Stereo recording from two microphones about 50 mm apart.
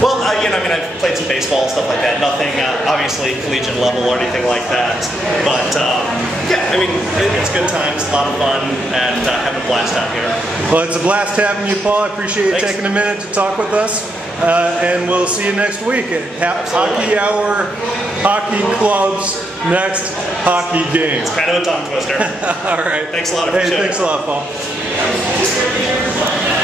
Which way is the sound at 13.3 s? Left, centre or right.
Right.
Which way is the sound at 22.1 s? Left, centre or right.
Right.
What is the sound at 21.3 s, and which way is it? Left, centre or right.
A man's voice, centre.